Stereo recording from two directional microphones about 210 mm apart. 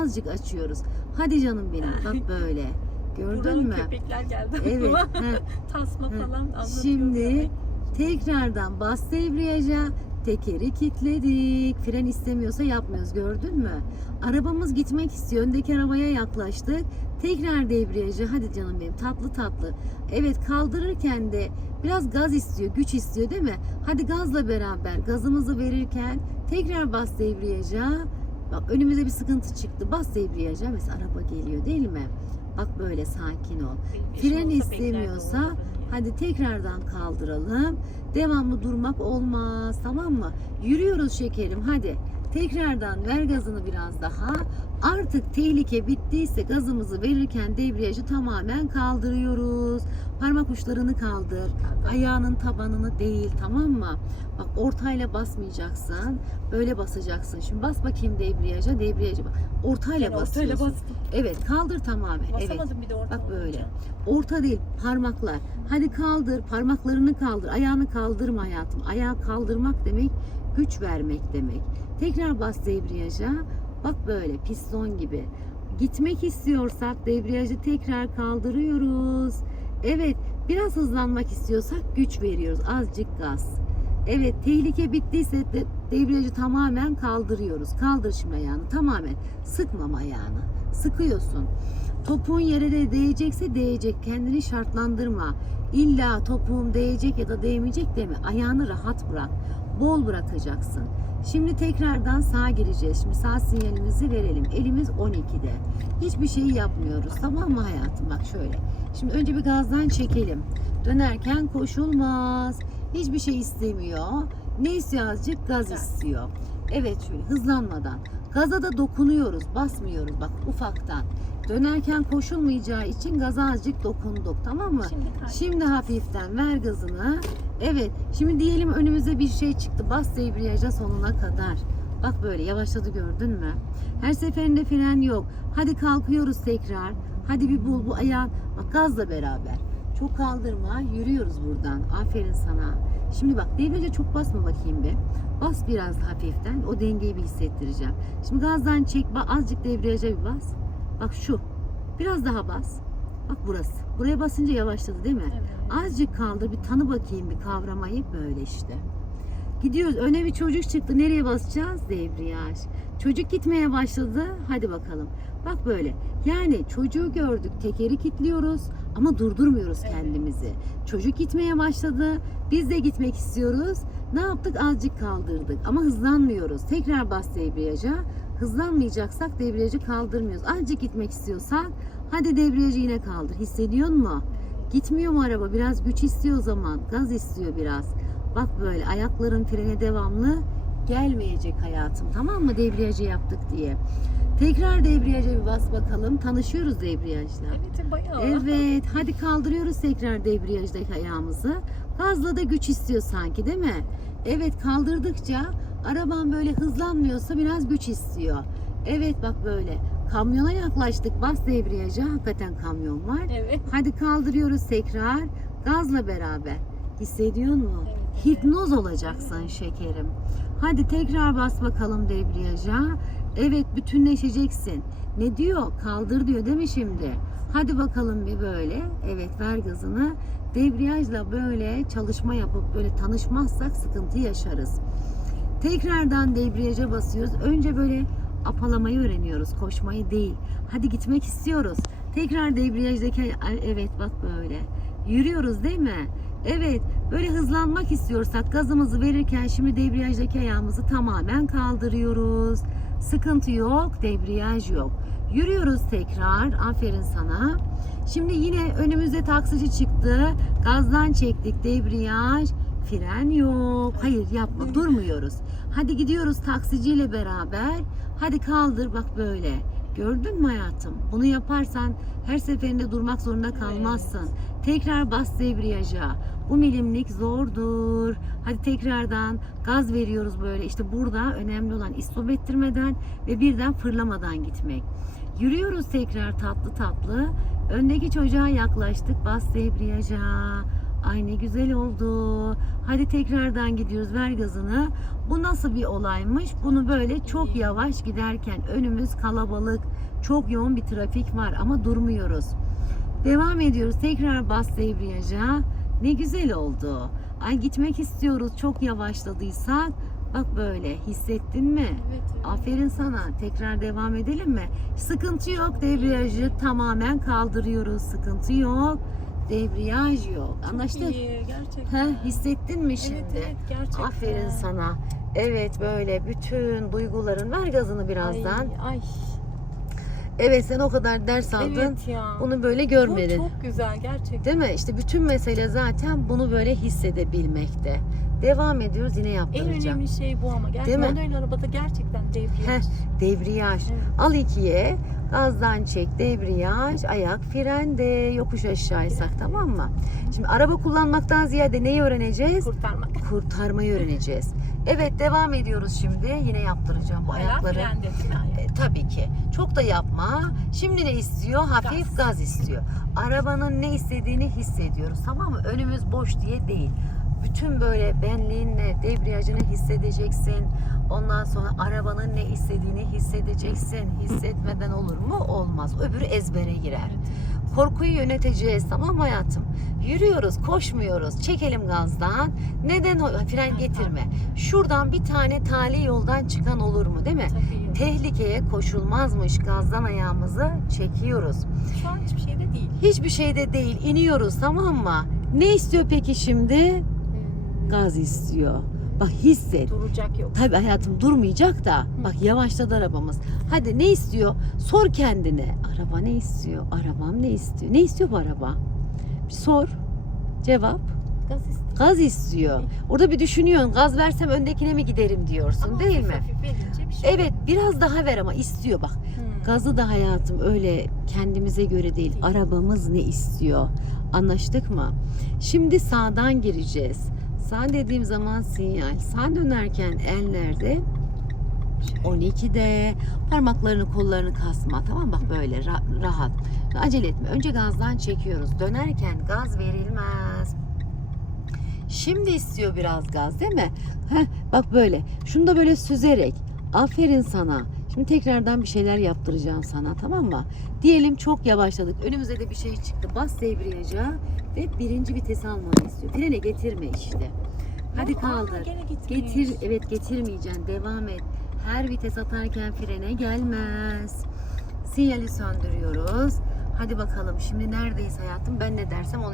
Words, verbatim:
Azıcık açıyoruz. Hadi canım benim. Bak böyle. Gördün Buranın mü? Köpekler geldi. Evet. Tasma falan anlatıyor. Şimdi demek. Tekrardan bas debriyaja. Tekeri kilitledik. Fren istemiyorsa yapmıyoruz. Gördün mü? Arabamız gitmek istiyor. Öndeki arabaya yaklaştık. Tekrar debriyajı. Hadi canım benim. Tatlı tatlı. Evet, kaldırırken de biraz gaz istiyor. Güç istiyor değil mi? Hadi gazla beraber gazımızı verirken tekrar bas debriyaja. Bak önümüze bir sıkıntı çıktı. Bas debriyaja. Mesela araba geliyor değil mi? Bak böyle sakin ol. Fren istemiyorsa hadi tekrardan kaldıralım. Devamlı durmak olmaz. Tamam mı? Yürüyoruz şekerim. Hadi. Tekrardan ver gazını biraz daha. Artık tehlike bittiyse gazımızı verirken debriyajı tamamen kaldırıyoruz. Parmak uçlarını kaldır. Ayağının tabanını değil, tamam mı? Bak ortayla basmayacaksın. Böyle basacaksın. Şimdi bas bakayım debriyaja. Debriyaja bak. Ortayla yani basıyorsun. Ortayla bastım. Evet, kaldır tamamen. Basamadım evet. Bir de orta. Bak böyle. Olunca. Orta değil, parmaklar. Hadi kaldır. Parmaklarını kaldır. Ayağını kaldırma hayatım. Ayağı kaldırmak demek güç vermek demek. Tekrar bas debriyaja. Bak böyle piston gibi. Gitmek istiyorsak debriyajı tekrar kaldırıyoruz. Evet, biraz hızlanmak istiyorsak güç veriyoruz. Azıcık gaz. Evet, tehlike bittiyse de debriyajı tamamen kaldırıyoruz. Kaldır şimdi ayağını tamamen. Sıkmam ayağını. Sıkıyorsun. Topuğun yere de değecekse değecek. Kendini şartlandırma. İlla topuğum değecek ya da değmeyecek deme. Ayağını rahat bırak. Bol bırakacaksın. Şimdi tekrardan sağa gireceğiz. Şimdi sağ sinyalimizi verelim. Elimiz on ikide. Hiçbir şey yapmıyoruz. Tamam mı hayatım? Bak şöyle. Şimdi önce bir gazdan çekelim. Dönerken koşulmaz. Hiçbir şey istemiyor. Ne istiyor? Azıcık gaz istiyor. Evet, şöyle hızlanmadan. Gaza da dokunuyoruz. Basmıyoruz. Bak ufaktan. Dönerken koşulmayacağı için gaza azıcık dokunduk. Tamam mı? Şimdi, şimdi hafiften ver gazını. Evet. Şimdi diyelim önümüze bir şey çıktı. Bas debriyaja sonuna kadar. Bak böyle yavaşladı, gördün mü? Her seferinde fren yok. Hadi kalkıyoruz tekrar. Hadi bir bul bu ayağın. Bak gazla beraber. Çok kaldırma. Yürüyoruz buradan. Aferin sana. Şimdi bak debriyaja çok basma bakayım bir. Bas biraz hafiften. O dengeyi bir hissettireceğim. Şimdi gazdan çek. Azıcık debriyaja bir bas. Bak şu. Biraz daha bas. Bak burası. Buraya basınca yavaşladı değil mi? Evet. Azıcık kaldır. Bir tanı bakayım, bir kavramayı. Böyle işte. Gidiyoruz. Öne bir çocuk çıktı. Nereye basacağız? Debriyaj. Çocuk gitmeye başladı. Hadi bakalım. Bak böyle. Yani çocuğu gördük. Tekeri kilitliyoruz. Ama durdurmuyoruz kendimizi. Evet. Çocuk gitmeye başladı. Biz de gitmek istiyoruz. Ne yaptık? Azıcık kaldırdık. Ama hızlanmıyoruz. Tekrar bas debriyaja. Hızlanmayacaksak debriyajı kaldırmıyoruz. Azıcık gitmek istiyorsak hadi debriyajı yine kaldır. Hissediyor musun? Gitmiyor mu araba? Biraz güç istiyor o zaman. Gaz istiyor biraz. Bak böyle ayakların frene devamlı gelmeyecek hayatım. Tamam mı? Debriyajı yaptık diye. Tekrar debriyaja bir bas bakalım. Tanışıyoruz debriyajla. Evet, bayağı. Evet. Hadi kaldırıyoruz tekrar debriyajdaki ayağımızı. Gazla da güç istiyor sanki değil mi? Evet, kaldırdıkça araban böyle hızlanmıyorsa biraz güç istiyor. Evet bak böyle. Kamyona yaklaştık. Bas debriyaja. Hakikaten kamyon var. Evet. Hadi kaldırıyoruz tekrar. Gazla beraber. Hissediyor musun? Evet, evet. Hipnoz olacaksın evet. Şekerim. Hadi tekrar bas bakalım debriyaja. Evet, bütünleşeceksin. Ne diyor? Kaldır diyor değil mi şimdi? Hadi bakalım bir böyle. Evet, ver gazını. Debriyajla böyle çalışma yapıp böyle tanışmazsak sıkıntı yaşarız. Tekrardan debriyaja basıyoruz. Önce böyle apalamayı öğreniyoruz. Koşmayı değil. Hadi gitmek istiyoruz. Tekrar debriyajdaki, evet bak böyle. Yürüyoruz değil mi? Evet, böyle hızlanmak istiyorsak gazımızı verirken şimdi debriyajdaki ayağımızı tamamen kaldırıyoruz. Sıkıntı yok, debriyaj yok. Yürüyoruz tekrar. Aferin sana. Şimdi yine önümüzde taksici çıktı. Gazdan çektik, debriyaj, fren yok. Hayır yapma, durmuyoruz. Hadi gidiyoruz taksiciyle beraber. Hadi kaldır bak böyle. Gördün mü hayatım? Bunu yaparsan her seferinde durmak zorunda kalmazsın. Tekrar bas debriyaja. Bu milimlik zordur. Hadi tekrardan gaz veriyoruz böyle. İşte burada önemli olan istop ettirmeden ve birden fırlamadan gitmek. Yürüyoruz tekrar tatlı tatlı. Öndeki çocuğa yaklaştık. Bas debriyaja. Ay ne güzel oldu. Hadi tekrardan gidiyoruz. Ver gazını. Bu nasıl bir olaymış? Bunu böyle çok yavaş giderken önümüz kalabalık. Çok yoğun bir trafik var ama durmuyoruz. Devam ediyoruz. Tekrar bas debriyaja. Ne güzel oldu. Ay gitmek istiyoruz. Çok yavaşladıysak bak böyle. Hissettin mi? Evet, evet. Aferin sana. Tekrar devam edelim mi? Sıkıntı yok. Debriyajı tamamen kaldırıyoruz. Sıkıntı yok. Debriyaj yok. Anlaştık? Çok iyi, gerçekten. Heh, hissettin mi şimdi? Evet, evet, gerçekten. Aferin sana. Evet böyle bütün duyguların, ver gazını birazdan. Ay, ay. Evet sen o kadar ders aldın. Evet ya. Bunu böyle görmedin. Bu çok güzel gerçekten. Değil mi? İşte bütün mesele zaten bunu böyle hissedebilmekte. Devam ediyoruz, yine yaptıracağım. En önemli şey bu ama. Gerçekten modern arabada gerçekten debriyaj. Heh, debriyaj. Evet. Al ikiye. Gazdan çek, debriyaj, ayak frende, yokuş aşağıysak, tamam mı? Şimdi araba kullanmaktan ziyade neyi öğreneceğiz? Kurtarmak. Kurtarmayı öğreneceğiz. Evet devam ediyoruz şimdi. Yine yaptıracağım bu ayakları. Frende, e, tabii ki. Çok da yapma. Şimdi ne istiyor? Hafif gaz, gaz istiyor. Arabanın ne istediğini hissediyoruz, tamam mı? Önümüz boş diye değil. Bütün böyle benliğinle debriyajını hissedeceksin. Ondan sonra arabanın ne istediğini hissedeceksin. Hissetmeden olur mu? Olmaz. Öbürü ezbere girer. Korkuyu yöneteceğiz, tamam mı hayatım? Yürüyoruz, koşmuyoruz. Çekelim gazdan. Neden fren getirme? Şuradan bir tane tali yoldan çıkan olur mu, değil mi? Tabii. Tehlikeye koşulmazmış. Gazdan ayağımızı çekiyoruz. Şu an hiçbir şeyde değil. Hiçbir şeyde değil. İniyoruz, tamam mı? Ne istiyor peki şimdi? Gaz istiyor. Bak hisset. Duracak yok. Tabii hayatım durmayacak da. Hı. Bak yavaşladı arabamız. Hadi ne istiyor? Sor kendine. Araba ne istiyor? Arabam ne istiyor? Ne istiyor bu araba? Bir sor. Cevap. Gaz istiyor. Gaz istiyor. Orada bir düşünüyorsun. Gaz versem öndekine mi giderim diyorsun, ama değil mi? Bir şey evet biraz daha ver ama istiyor bak. Hmm. Gazı da hayatım öyle kendimize göre değil. değil. Arabamız ne istiyor? Anlaştık mı? Şimdi sağdan gireceğiz. Sağ dediğim zaman sinyal. Sağ dönerken ellerde on ikide parmaklarını kollarını kasma, tamam bak böyle ra- rahat. Acele etme. Önce gazdan çekiyoruz. Dönerken gaz verilmez. Şimdi istiyor biraz gaz, değil mi? Heh, bak böyle. Şunu da böyle süzerek. Aferin sana. Şimdi tekrardan bir şeyler yaptıracağım sana, tamam mı? Diyelim çok yavaşladık. Önümüze de bir şey çıktı. Bas debriyaja ve birinci vitesi almanı istiyor. Frene getirme işte. Hadi kaldır. Getir. Evet getirmeyeceksin. Devam et. Her vites atarken frene gelmez. Sinyali söndürüyoruz. Hadi bakalım. Şimdi neredeyiz hayatım? Ben ne dersem onu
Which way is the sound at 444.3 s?
35° left (ahead or behind).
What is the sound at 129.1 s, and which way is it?
Speech, centre (ahead or behind).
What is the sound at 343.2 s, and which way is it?
Speech, 15° left (ahead or behind).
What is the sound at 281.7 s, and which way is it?
Speech, 5° left (ahead or behind).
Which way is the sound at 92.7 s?
Centre (ahead or behind).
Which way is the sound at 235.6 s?
50° left (ahead or behind).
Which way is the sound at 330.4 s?
15° left (ahead or behind).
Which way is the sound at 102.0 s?
Centre (ahead or behind).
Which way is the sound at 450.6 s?
35° left (ahead or behind).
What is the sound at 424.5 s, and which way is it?
Speech, 25° left (ahead or behind).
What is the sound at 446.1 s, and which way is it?
Speech, 35° left (ahead or behind).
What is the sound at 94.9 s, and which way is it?
A woman's voice, centre (ahead or behind).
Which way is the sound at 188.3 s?
Centre (ahead or behind).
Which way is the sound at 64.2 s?
Centre (ahead or behind).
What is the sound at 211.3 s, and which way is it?
Speech, centre (ahead or behind).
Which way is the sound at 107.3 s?
20° right (ahead or behind).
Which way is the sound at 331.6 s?
Centre (ahead or behind).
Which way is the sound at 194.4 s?
Centre (ahead or behind).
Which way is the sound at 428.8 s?
25° left (ahead or behind).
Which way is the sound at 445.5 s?
30° left (ahead or behind).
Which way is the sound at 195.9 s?
Centre (ahead or behind).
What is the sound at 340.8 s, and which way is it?
Speech, 15° left (ahead or behind).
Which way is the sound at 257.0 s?
15° right (ahead or behind).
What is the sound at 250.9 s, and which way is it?
Speech, 5° left (ahead or behind).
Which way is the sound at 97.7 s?
Centre (ahead or behind).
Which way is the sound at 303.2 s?
5° left (ahead or behind).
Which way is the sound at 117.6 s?
Centre (ahead or behind).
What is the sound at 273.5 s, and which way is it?
A woman's voice, 90° left.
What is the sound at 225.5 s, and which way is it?
Speech, 5° left (ahead or behind).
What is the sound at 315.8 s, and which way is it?
Speech, 5° left (ahead or behind).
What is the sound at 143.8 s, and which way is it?
Speech, 35° left (ahead or behind).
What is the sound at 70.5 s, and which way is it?
Speech, centre (ahead or behind).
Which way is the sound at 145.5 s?
Centre (ahead or behind).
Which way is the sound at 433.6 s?
20° left (ahead or behind).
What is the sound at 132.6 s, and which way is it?
Speech, centre (ahead or behind).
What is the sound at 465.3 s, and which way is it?
A woman's voice, centre (ahead or behind).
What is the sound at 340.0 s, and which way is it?
Speech, centre (ahead or behind).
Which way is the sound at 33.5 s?
Centre (ahead or behind).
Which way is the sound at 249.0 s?
45° left (ahead or behind).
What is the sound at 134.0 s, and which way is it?
Speech, centre (ahead or behind).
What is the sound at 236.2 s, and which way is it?
Speech, 5° left (ahead or behind).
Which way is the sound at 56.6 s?
Centre (ahead or behind).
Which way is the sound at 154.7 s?
5° left (ahead or behind).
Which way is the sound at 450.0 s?
35° right (ahead or behind).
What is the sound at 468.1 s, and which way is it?
Speech, 10° left (ahead or behind).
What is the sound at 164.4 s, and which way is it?
Speech, centre (ahead or behind).